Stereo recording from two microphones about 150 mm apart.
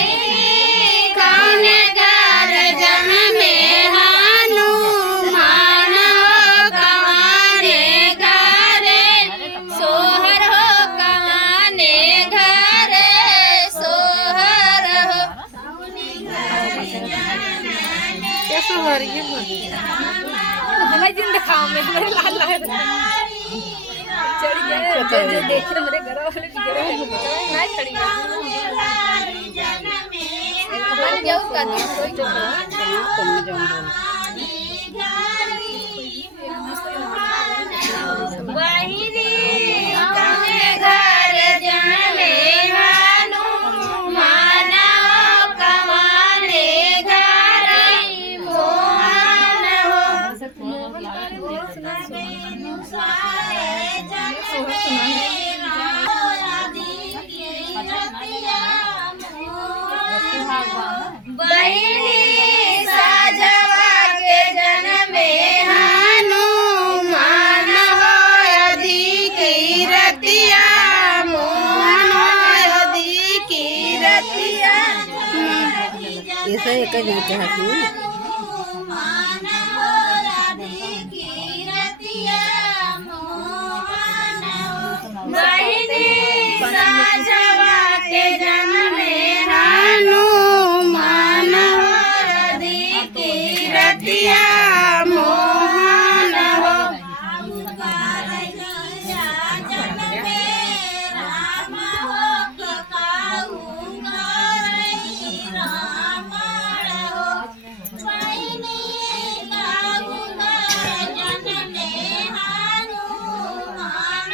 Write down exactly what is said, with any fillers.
देख रहे मेरे घर वाले ना खड़ी ऐसा एक ही जाते हैं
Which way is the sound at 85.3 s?
90° left.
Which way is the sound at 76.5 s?
80° right.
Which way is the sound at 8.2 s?
40° left (ahead or behind).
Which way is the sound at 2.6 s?
Centre (ahead or behind).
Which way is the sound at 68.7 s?
Centre (ahead or behind).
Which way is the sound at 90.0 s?
15° left (ahead or behind).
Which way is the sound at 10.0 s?
40° left (ahead or behind).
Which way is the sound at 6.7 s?
Centre (ahead or behind).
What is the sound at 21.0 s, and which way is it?
Chatter, 40° left (ahead or behind).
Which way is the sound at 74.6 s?
20° left (ahead or behind).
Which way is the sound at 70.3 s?
20° left (ahead or behind).